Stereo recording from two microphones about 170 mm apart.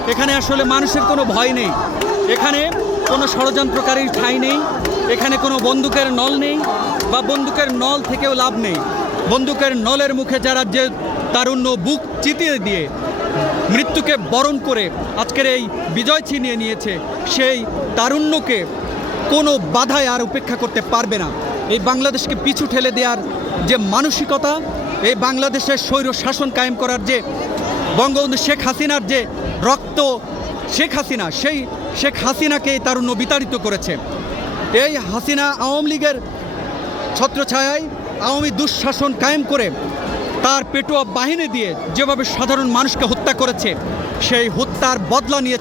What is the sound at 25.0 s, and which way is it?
Speech, 20° right (ahead or behind).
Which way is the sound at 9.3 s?
10° right (ahead or behind).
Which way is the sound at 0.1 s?
5° right (ahead or behind).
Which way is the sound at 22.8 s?
25° right (ahead or behind).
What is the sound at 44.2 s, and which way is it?
Speech, 15° right (ahead or behind).